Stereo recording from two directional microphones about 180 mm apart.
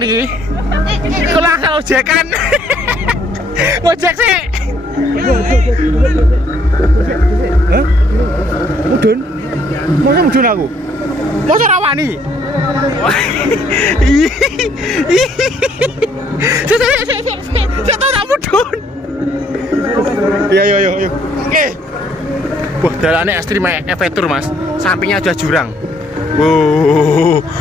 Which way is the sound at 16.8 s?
5° right (ahead or behind).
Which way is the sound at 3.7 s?
20° right (ahead or behind).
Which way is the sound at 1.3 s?
25° right (ahead or behind).